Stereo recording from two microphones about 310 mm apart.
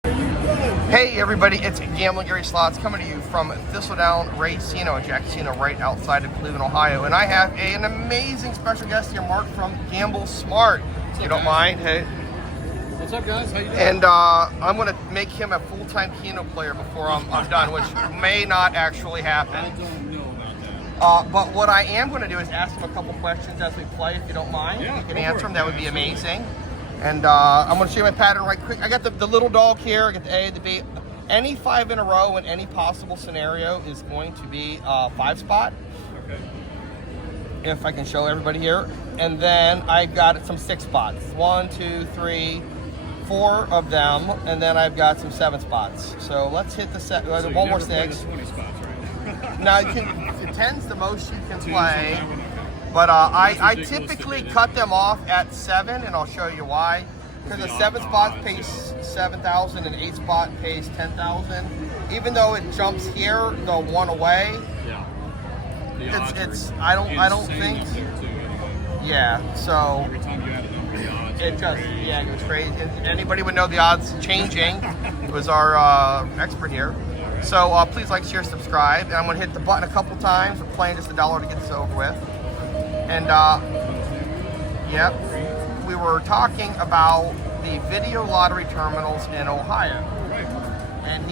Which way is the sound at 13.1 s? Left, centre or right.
Centre.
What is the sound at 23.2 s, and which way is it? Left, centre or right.
A man's voice, centre.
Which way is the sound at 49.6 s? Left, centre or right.
Centre.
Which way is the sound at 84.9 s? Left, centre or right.
Centre.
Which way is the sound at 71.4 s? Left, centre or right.
Centre.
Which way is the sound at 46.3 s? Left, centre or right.
Centre.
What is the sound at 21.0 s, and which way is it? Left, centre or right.
Speech, centre.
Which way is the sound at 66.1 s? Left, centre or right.
Centre.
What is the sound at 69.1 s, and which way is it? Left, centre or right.
Speech, centre.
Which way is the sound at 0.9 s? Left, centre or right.
Centre.